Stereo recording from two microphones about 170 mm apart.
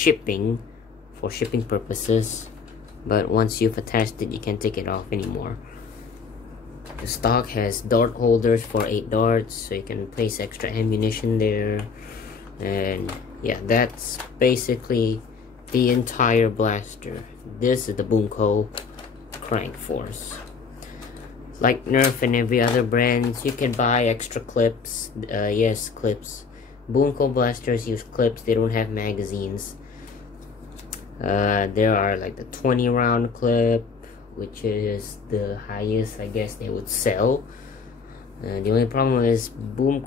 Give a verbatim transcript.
shipping for shipping purposes, but once you've attached it, you can't take it off anymore. The stock has dart holders for eight darts, so you can place extra ammunition there. And yeah, that's basically the entire blaster. This is the Boomco Crank Force. Like Nerf and every other brand, you can buy extra clips. Uh, yes, clips. Boomco blasters use clips, they don't have magazines. Uh, there are like the twenty round clip, which is the highest I guess they would sell. Uh, the only problem is Boom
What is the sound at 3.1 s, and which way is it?
Speech, 60° left (ahead or behind).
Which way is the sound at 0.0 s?
55° left (ahead or behind).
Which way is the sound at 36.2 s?
65° left (ahead or behind).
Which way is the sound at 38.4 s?
65° left (ahead or behind).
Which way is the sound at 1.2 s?
65° left (ahead or behind).